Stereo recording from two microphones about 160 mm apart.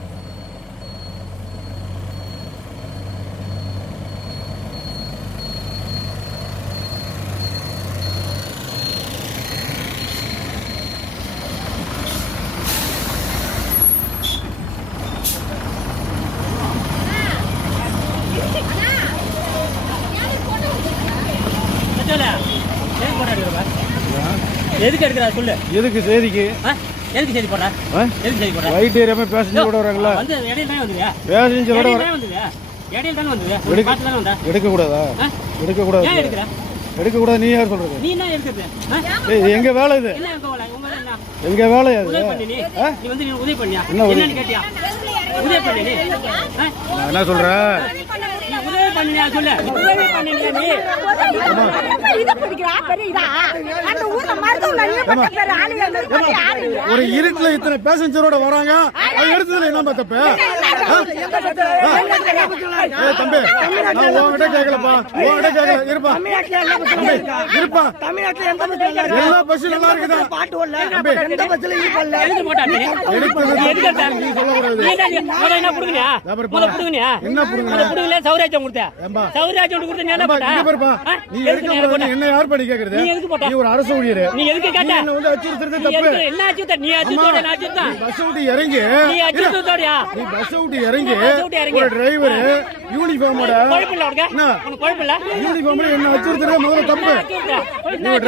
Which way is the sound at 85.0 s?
80° right.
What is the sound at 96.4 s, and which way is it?
Speech, 85° right.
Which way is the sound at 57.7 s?
90° right.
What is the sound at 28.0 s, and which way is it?
Speech, 5° right (ahead or behind).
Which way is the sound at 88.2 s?
90° right.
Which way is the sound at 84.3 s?
40° right (ahead or behind).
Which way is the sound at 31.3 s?
10° right (ahead or behind).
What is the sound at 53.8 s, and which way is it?
Speech, 5° right (ahead or behind).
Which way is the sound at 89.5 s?
40° right (ahead or behind).